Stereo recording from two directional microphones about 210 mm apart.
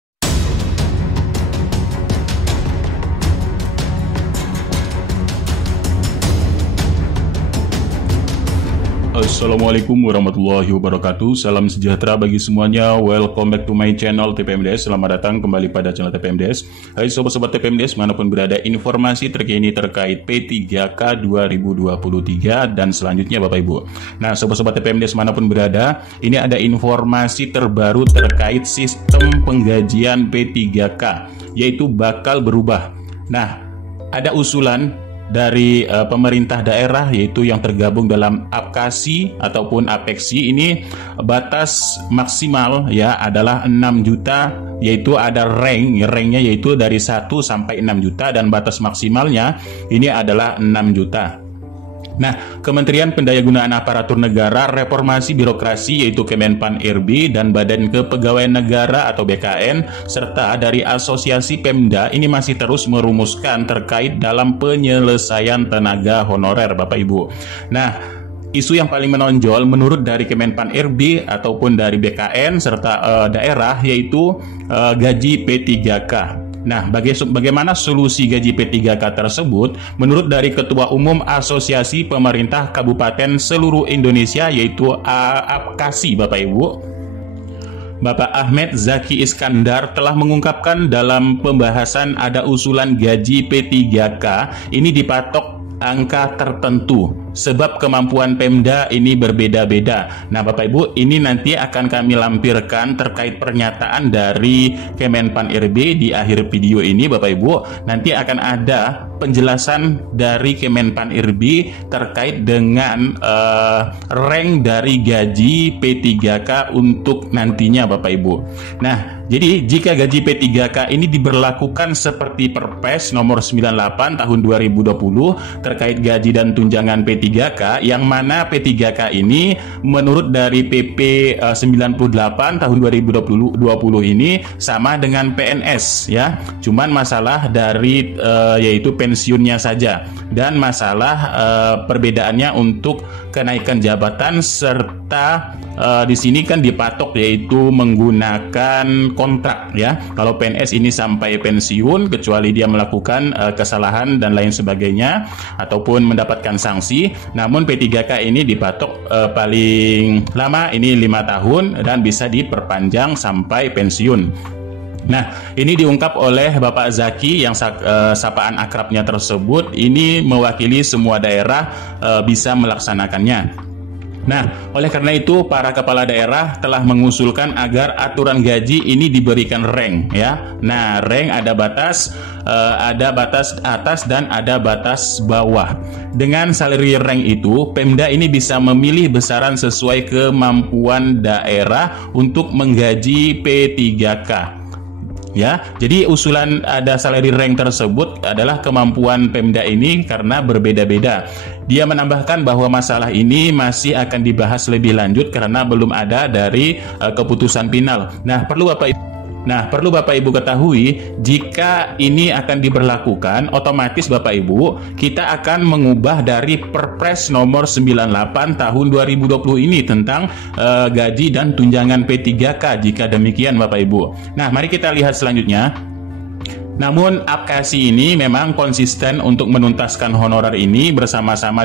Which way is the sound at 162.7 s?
50° right (ahead or behind).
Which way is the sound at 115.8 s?
55° right (ahead or behind).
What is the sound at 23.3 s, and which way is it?
Speech, 50° right (ahead or behind).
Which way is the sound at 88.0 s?
50° right (ahead or behind).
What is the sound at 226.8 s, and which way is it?
A man's voice, 50° right (ahead or behind).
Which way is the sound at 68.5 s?
50° right (ahead or behind).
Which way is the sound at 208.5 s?
55° right (ahead or behind).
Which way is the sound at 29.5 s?
50° right (ahead or behind).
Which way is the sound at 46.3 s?
50° right (ahead or behind).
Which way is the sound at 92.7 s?
50° right (ahead or behind).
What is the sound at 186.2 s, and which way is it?
A man's voice, 50° right (ahead or behind).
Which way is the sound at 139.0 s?
50° right (ahead or behind).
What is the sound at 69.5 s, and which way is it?
A man's voice, 50° right (ahead or behind).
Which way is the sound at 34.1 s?
50° right (ahead or behind).